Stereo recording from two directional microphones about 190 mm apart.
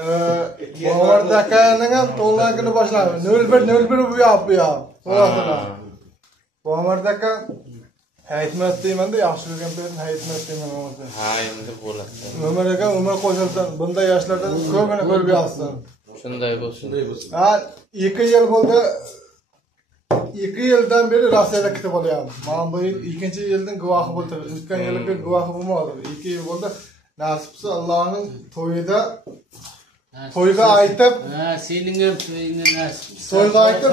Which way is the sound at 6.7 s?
10° right (ahead or behind).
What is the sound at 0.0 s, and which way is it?
Speech, 10° right (ahead or behind).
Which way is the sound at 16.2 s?
30° left (ahead or behind).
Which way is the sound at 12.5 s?
Centre (ahead or behind).